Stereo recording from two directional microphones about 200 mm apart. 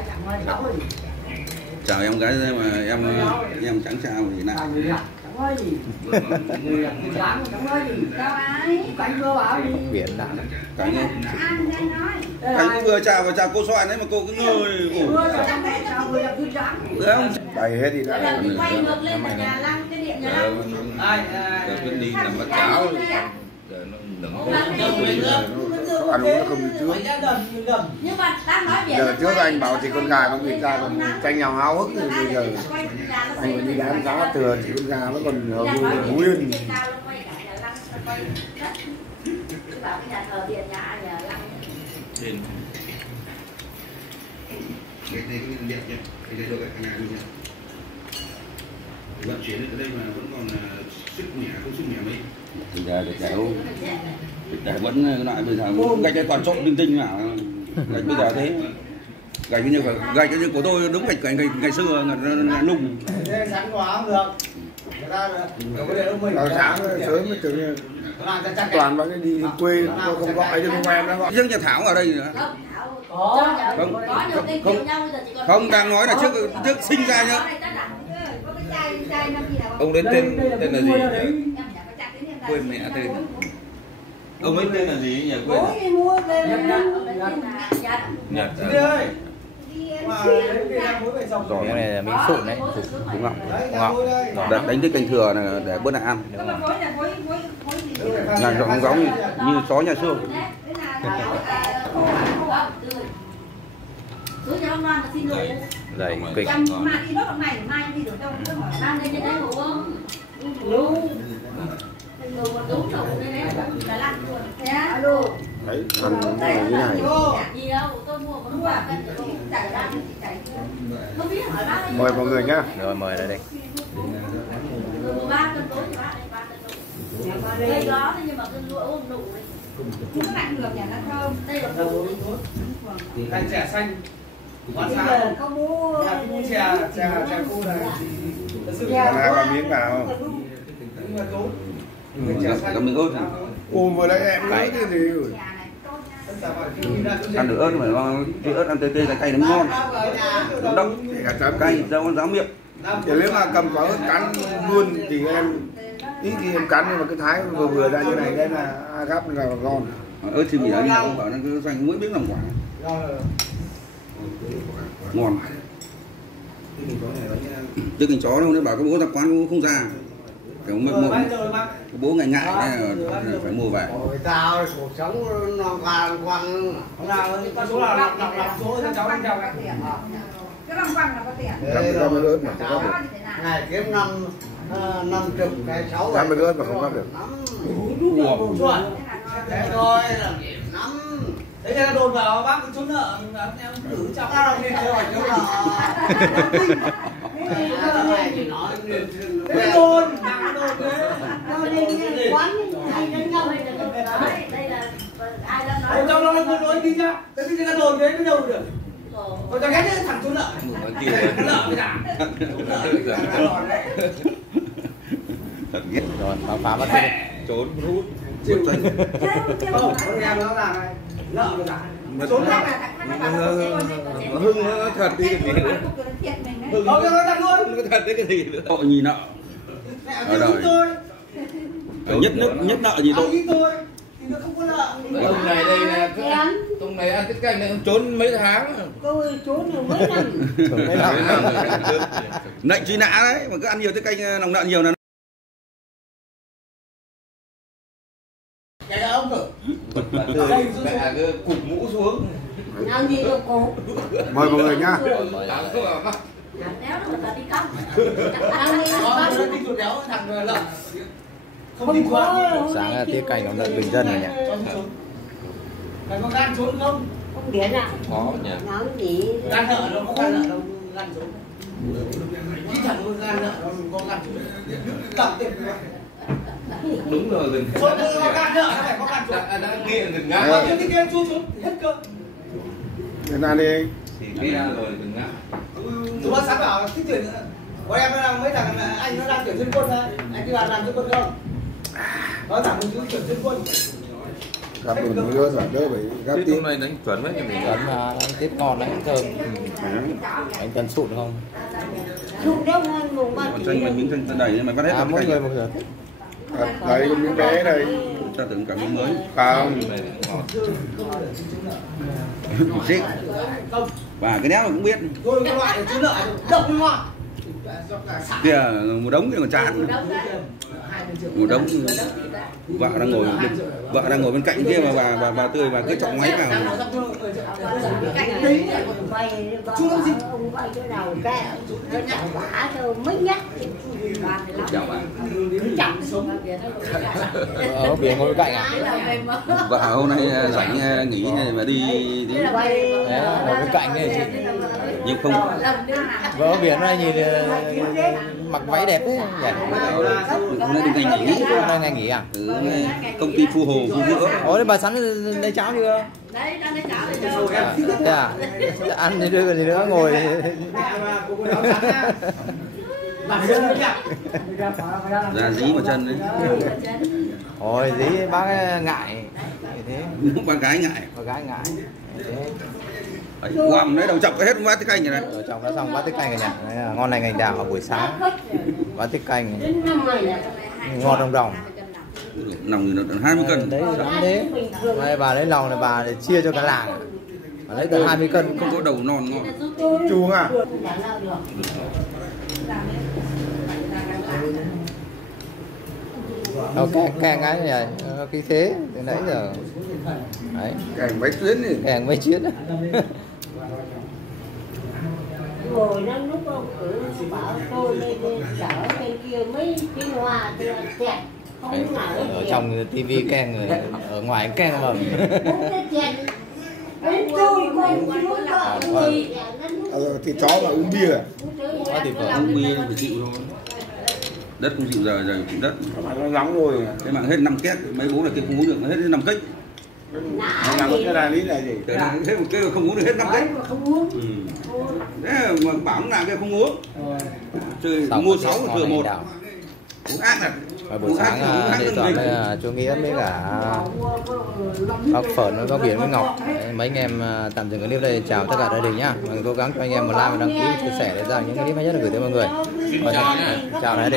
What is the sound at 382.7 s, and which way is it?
A man's voice, 50° right (ahead or behind).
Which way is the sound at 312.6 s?
55° right (ahead or behind).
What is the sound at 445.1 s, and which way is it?
Speech, 15° left (ahead or behind).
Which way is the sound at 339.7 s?
20° right (ahead or behind).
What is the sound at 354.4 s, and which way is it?
Speech, 25° left (ahead or behind).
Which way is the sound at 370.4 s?
40° right (ahead or behind).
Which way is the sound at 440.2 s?
60° right (ahead or behind).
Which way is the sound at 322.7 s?
45° right (ahead or behind).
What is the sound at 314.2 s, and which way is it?
A man's voice, 35° right (ahead or behind).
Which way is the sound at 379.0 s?
20° left (ahead or behind).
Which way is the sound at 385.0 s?
25° left (ahead or behind).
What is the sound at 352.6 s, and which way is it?
A man's voice, 25° right (ahead or behind).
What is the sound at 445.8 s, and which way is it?
Speech, 25° left (ahead or behind).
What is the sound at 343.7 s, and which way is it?
Speech, 25° left (ahead or behind).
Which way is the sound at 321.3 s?
60° right (ahead or behind).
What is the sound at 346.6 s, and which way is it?
Speech, 25° left (ahead or behind).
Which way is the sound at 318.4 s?
50° right (ahead or behind).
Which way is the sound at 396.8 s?
25° left (ahead or behind).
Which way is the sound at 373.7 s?
50° right (ahead or behind).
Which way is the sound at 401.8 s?
20° left (ahead or behind).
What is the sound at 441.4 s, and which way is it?
Speech, 30° left (ahead or behind).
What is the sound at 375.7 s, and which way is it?
Speech, 20° left (ahead or behind).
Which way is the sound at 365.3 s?
60° right (ahead or behind).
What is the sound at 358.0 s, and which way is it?
Speech, 25° left (ahead or behind).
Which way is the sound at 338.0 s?
25° left (ahead or behind).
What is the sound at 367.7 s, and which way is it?
Speech, 15° left (ahead or behind).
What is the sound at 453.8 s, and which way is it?
Speech, 20° left (ahead or behind).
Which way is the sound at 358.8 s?
25° left (ahead or behind).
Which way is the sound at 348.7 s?
25° left (ahead or behind).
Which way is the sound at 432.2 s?
50° right (ahead or behind).